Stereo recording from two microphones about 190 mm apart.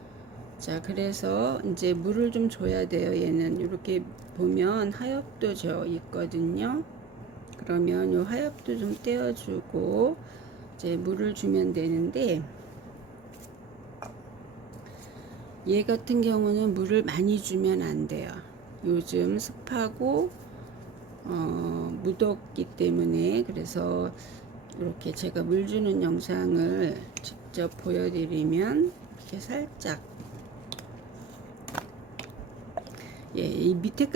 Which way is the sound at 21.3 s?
70° right (ahead or behind).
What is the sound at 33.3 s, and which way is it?
Speech, 70° right (ahead or behind).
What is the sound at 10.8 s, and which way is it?
Speech, 70° right (ahead or behind).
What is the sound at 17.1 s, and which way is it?
Speech, 70° right (ahead or behind).